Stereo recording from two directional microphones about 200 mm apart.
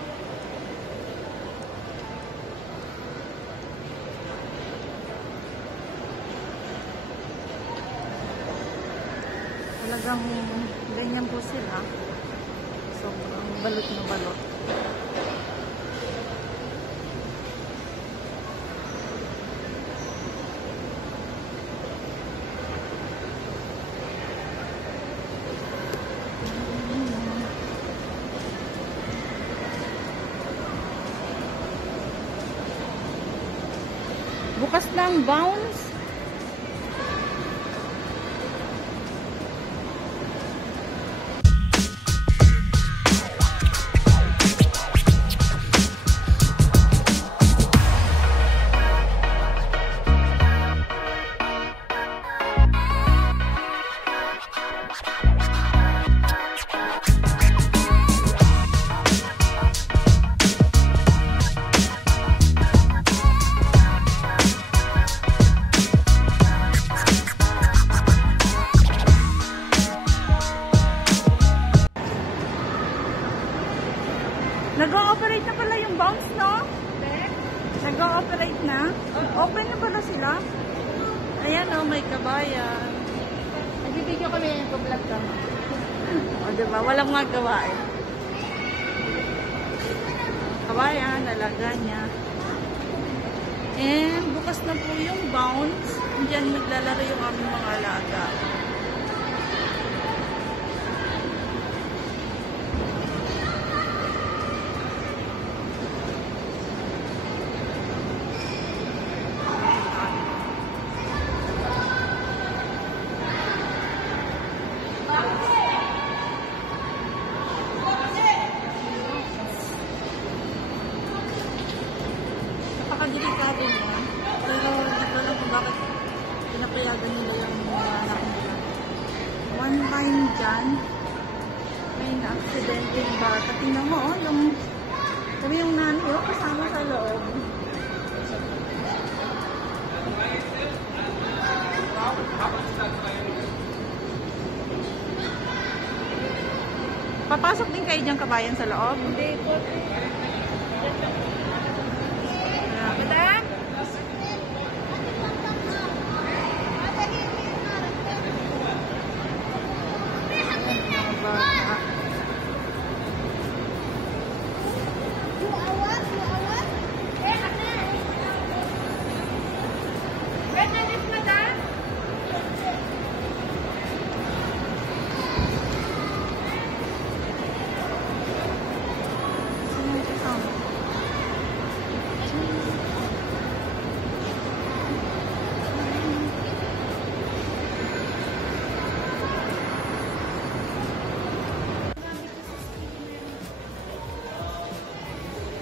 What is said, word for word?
Talagang ganyan po sila. Sobrang balot na balot. Bukas lang bounce. Nag-o-operate na pala yung bounce, no? Nag-o-operate na? Open na pala sila? Ayan, oh, may kabayan. Nagbibigyo kami yung vlog ka. O, diba? Walang magawa eh. Kabayan, alaga niya. And bukas na po yung bounce. Diyan maglalaro yung aming mga alaga. Delikado niya. Pero dito lang kung bakit pinapayagan nila yung mga anak nila. One time dyan, may na-accident yung bata. Tingnan mo, oh, yung kami yung nanay, oh, kasama sa loob. Papasok din kayo dyan kabayan sa loob? Hindi po. Madam?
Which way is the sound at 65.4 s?
Centre (ahead or behind).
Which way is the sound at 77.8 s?
10° left (ahead or behind).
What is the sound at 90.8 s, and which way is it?
Speech, 5° left (ahead or behind).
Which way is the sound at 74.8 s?
10° left (ahead or behind).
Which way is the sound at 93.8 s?
Centre (ahead or behind).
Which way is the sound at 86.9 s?
Centre (ahead or behind).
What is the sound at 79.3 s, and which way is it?
Vehicle, 15° left (ahead or behind).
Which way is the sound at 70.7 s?
Centre (ahead or behind).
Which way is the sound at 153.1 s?
40° right (ahead or behind).